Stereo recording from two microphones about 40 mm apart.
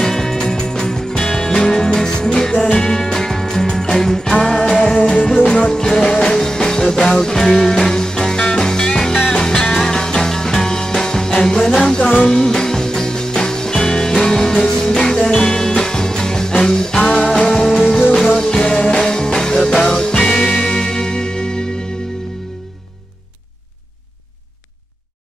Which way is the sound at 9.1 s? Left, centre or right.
Centre.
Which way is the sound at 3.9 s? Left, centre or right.
Centre.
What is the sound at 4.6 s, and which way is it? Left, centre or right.
Music, centre.